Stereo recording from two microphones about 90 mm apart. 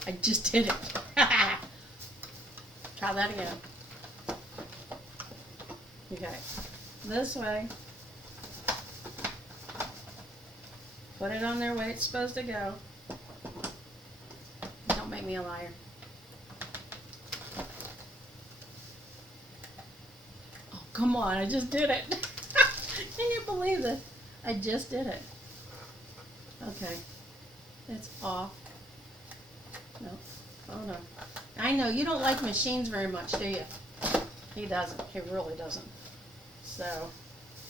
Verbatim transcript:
I just did it. Try that again. Okay, this way. Put it on there where it's supposed to go. Don't make me a liar. Oh, come on, I just did it. Can you believe this? I just did it. Okay, it's off. No, hold on. I know, you don't like machines very much, do you? He doesn't. He really doesn't. So,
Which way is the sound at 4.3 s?
10° right (ahead or behind).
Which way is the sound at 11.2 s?
10° right (ahead or behind).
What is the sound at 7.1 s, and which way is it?
Speech, 15° right (ahead or behind).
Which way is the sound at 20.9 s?
15° right (ahead or behind).